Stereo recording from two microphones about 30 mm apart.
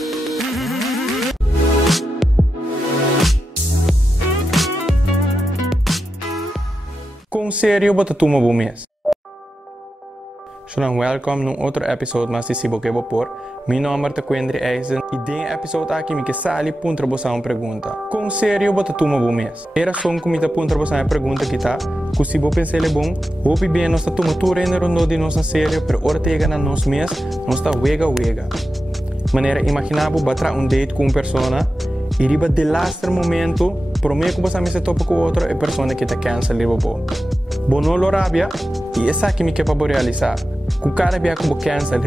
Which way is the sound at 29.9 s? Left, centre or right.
Centre.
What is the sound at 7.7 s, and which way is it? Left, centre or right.
Speech, right.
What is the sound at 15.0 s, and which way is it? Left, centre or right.
Speech, right.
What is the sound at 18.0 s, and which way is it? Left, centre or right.
Speech, right.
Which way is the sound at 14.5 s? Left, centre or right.
Centre.